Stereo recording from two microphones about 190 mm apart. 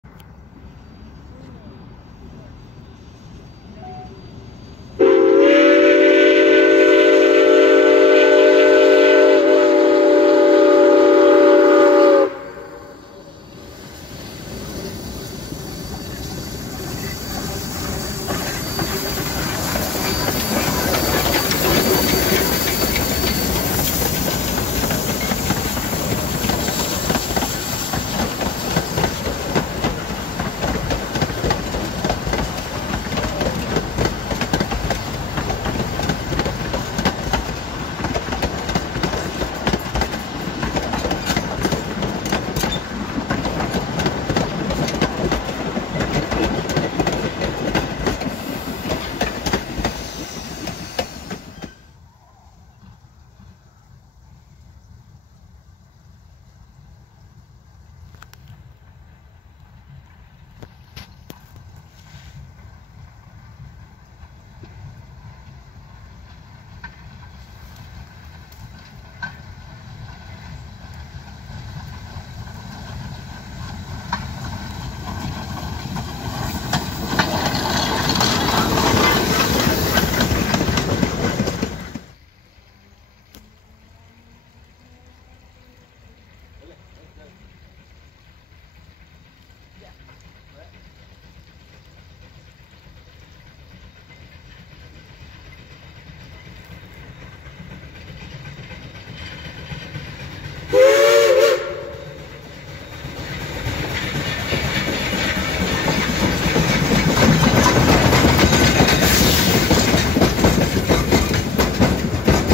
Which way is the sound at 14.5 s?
20° right (ahead or behind).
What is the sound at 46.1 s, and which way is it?
Train, 50° left (ahead or behind).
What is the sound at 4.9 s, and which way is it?
Train whistle, 35° right (ahead or behind).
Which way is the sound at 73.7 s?
15° right (ahead or behind).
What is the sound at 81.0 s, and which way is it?
Train, 45° left (ahead or behind).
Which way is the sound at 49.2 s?
55° left (ahead or behind).